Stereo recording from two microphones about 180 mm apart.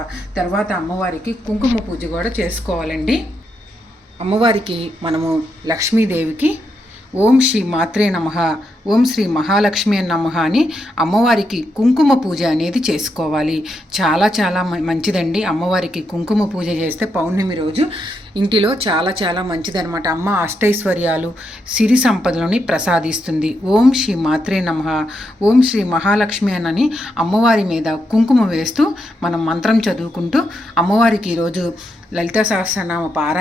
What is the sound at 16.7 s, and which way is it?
A woman's voice, 10° right (ahead or behind).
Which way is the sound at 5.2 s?
15° right (ahead or behind).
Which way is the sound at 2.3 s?
10° right (ahead or behind).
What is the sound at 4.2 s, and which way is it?
A woman's voice, 30° right (ahead or behind).